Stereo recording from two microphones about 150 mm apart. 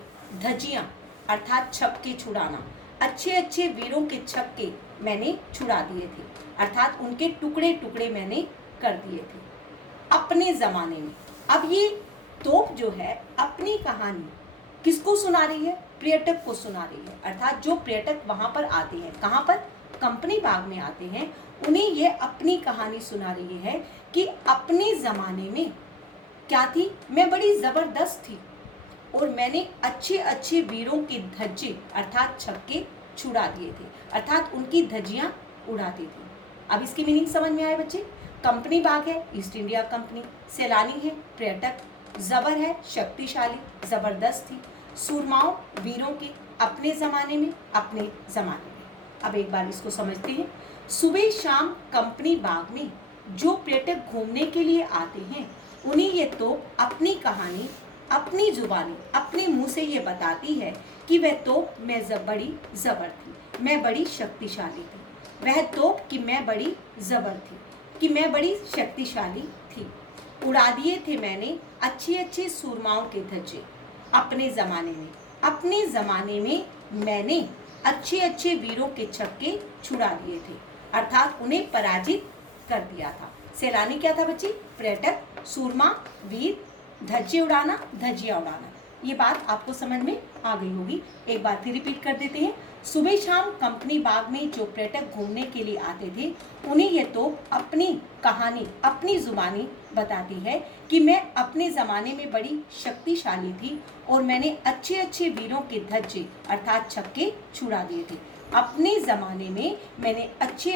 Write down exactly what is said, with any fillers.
धजियां अर्थात छक्के छुड़ाना, अच्छे अच्छे वीरों के छक्के मैंने छुड़ा दिए थे, अर्थात उनके टुकड़े टुकड़े मैंने कर दिए थे अपने ज़माने में। अब ये तोप जो है अपनी कहानी किसको सुना रही है? पर्यटक को सुना रही है, अर्थात जो पर्यटक वहाँ पर आते हैं, कहाँ पर? कंपनी बाग में आते हैं, उन्हें ये अपनी कहानी सुना रही है कि अपने ज़माने में क्या थी, मैं बड़ी ज़बरदस्त थी और मैंने अच्छे अच्छे वीरों के धज्जे अर्थात छक्के छुड़ा दिए थे, अर्थात उनकी धज्जियाँ उड़ाती थी। अब इसकी मीनिंग समझ में आए बच्चे? कंपनी बाग है ईस्ट इंडिया कंपनी, सैलानी है पर्यटक, ज़बर है शक्तिशाली ज़बरदस्त थी, सूरमाओं वीरों के अपने ज़माने में अपने ज़माने में। अब एक बार इसको समझते हैं। सुबह शाम कंपनी बाग में जो पर्यटक घूमने के लिए आते हैं उन्हें ये तो अपनी कहानी अपनी जुबानी अपने मुंह से ये बताती है कि वह तोप मैं बड़ी ज़बर थी, मैं बड़ी शक्तिशाली थी। वह तोप कि मैं बड़ी ज़बर थी, कि मैं बड़ी शक्तिशाली थी। उड़ा दिए थे मैंने अच्छे अच्छे सूरमाओं के धज्जे अपने ज़माने में, अपने ज़माने में मैंने अच्छे अच्छे वीरों के छक्के छुड़ा दिए थे, अर्थात उन्हें पराजित कर दिया था। सैलानी क्या था बच्चे? पर्यटक, सूरमा, वीर, धज्जे उड़ाना, धज्जियाँ उड़ाना। ये बात आपको समझ में आ गई होगी। एक बार फिर रिपीट कर देते हैं। सुबह शाम कंपनी बाग में जो पर्यटक घूमने के लिए आते थे उन्हें ये तो अपनी कहानी अपनी जुबानी बताती है कि मैं अपने ज़माने में बड़ी शक्तिशाली थी और मैंने अच्छे अच्छे वीरों के धज्जे अर्थात छक्के छुड़ा दिए थे। अपने ज़माने में मैंने अच्छे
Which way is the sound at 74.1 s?
90° left.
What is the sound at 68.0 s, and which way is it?
A woman's voice, 90° left.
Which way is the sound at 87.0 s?
90° left.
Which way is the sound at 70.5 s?
90° left.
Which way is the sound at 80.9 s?
90° left.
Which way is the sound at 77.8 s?
90° left.